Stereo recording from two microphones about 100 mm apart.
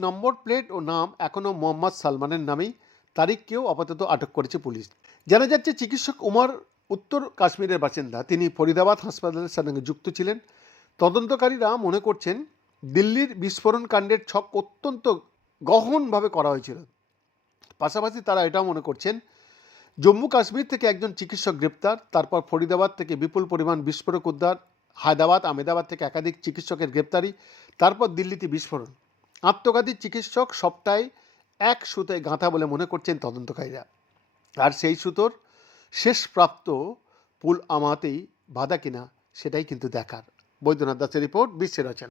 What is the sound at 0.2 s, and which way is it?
Speech, 40° left (ahead or behind).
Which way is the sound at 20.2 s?
35° left (ahead or behind).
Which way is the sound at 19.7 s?
40° left (ahead or behind).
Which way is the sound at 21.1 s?
35° left (ahead or behind).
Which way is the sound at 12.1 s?
25° left (ahead or behind).